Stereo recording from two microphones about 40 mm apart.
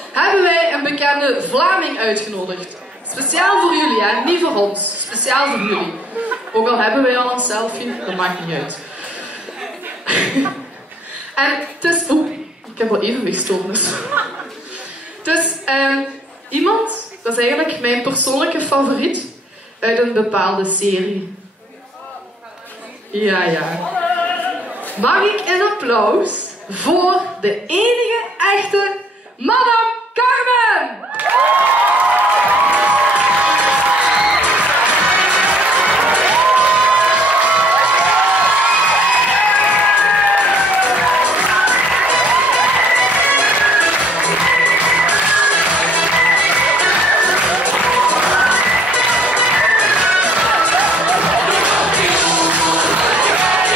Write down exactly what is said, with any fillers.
hebben wij een bekende Vlaming uitgenodigd. Speciaal voor jullie, hè? Niet voor ons. Speciaal voor jullie. Ook al hebben wij al een selfie, dat maakt niet uit. En het is... Oeh, ik heb wel evenwichtstoornis. Het is um, iemand, dat is eigenlijk mijn persoonlijke favoriet, uit een bepaalde serie. Ja, ja. Mag ik een applaus voor de enige echte Madame Carmen!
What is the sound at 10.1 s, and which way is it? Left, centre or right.
Chuckle, right.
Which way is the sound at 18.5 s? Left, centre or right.
Right.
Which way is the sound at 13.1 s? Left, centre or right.
Right.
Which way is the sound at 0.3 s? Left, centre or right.
Right.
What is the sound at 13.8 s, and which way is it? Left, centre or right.
A man's voice, centre.